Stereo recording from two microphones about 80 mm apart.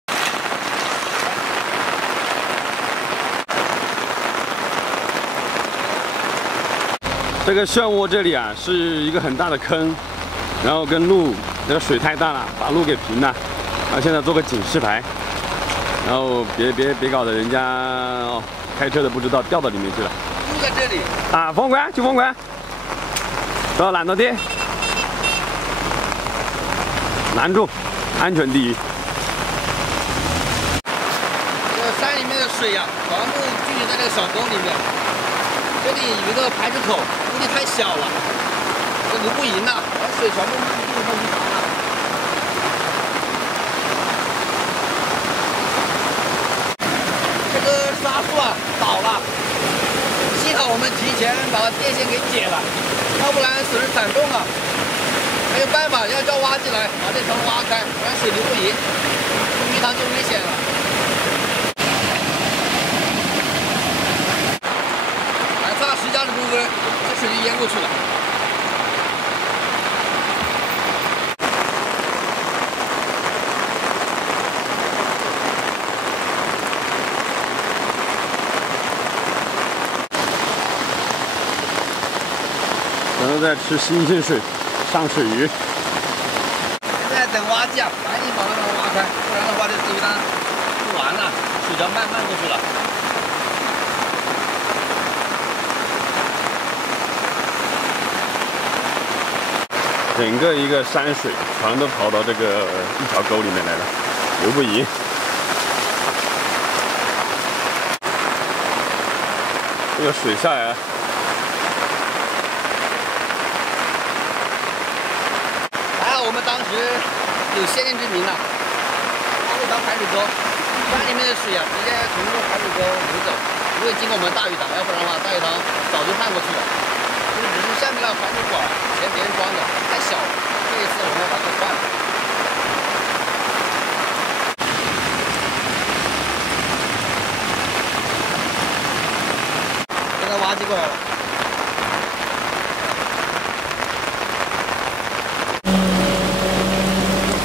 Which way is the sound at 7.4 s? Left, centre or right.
Centre.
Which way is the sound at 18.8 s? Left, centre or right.
Centre.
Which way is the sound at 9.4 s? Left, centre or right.
Centre.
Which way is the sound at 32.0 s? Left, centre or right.
Centre.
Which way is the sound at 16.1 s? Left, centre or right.
Centre.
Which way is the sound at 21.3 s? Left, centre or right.
Centre.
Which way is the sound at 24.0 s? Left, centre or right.
Centre.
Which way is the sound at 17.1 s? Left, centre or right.
Centre.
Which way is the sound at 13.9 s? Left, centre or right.
Centre.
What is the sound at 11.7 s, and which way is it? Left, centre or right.
Speech, centre.